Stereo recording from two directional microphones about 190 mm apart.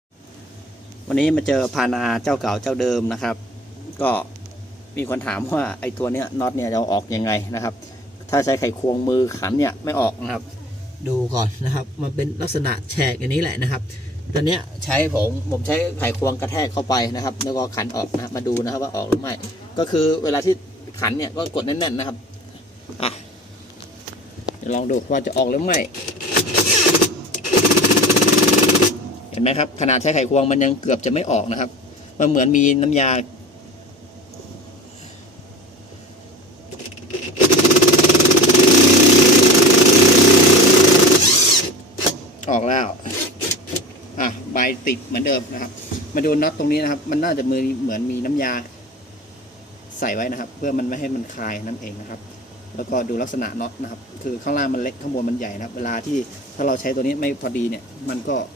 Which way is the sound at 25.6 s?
40° left (ahead or behind).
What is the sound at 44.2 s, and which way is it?
Speech, 45° left (ahead or behind).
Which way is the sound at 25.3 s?
60° left (ahead or behind).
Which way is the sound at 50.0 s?
45° left (ahead or behind).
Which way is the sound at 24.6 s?
40° left (ahead or behind).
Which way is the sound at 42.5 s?
40° left (ahead or behind).